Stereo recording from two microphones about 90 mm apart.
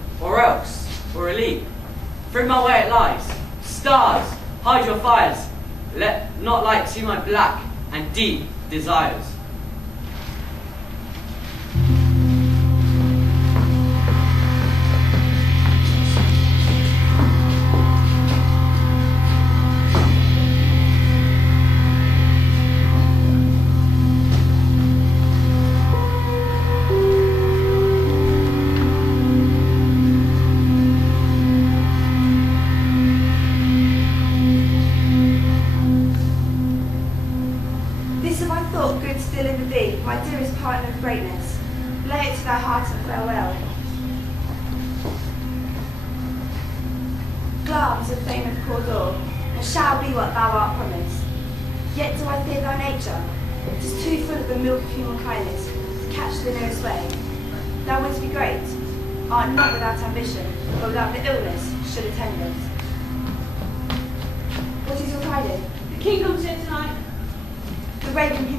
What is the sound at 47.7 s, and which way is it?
A woman's voice, centre (ahead or behind).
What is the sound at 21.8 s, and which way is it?
Music, 20° right (ahead or behind).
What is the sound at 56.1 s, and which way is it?
A woman's voice, centre (ahead or behind).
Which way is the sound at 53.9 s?
Centre (ahead or behind).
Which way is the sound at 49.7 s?
Centre (ahead or behind).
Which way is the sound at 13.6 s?
Centre (ahead or behind).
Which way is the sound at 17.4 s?
20° right (ahead or behind).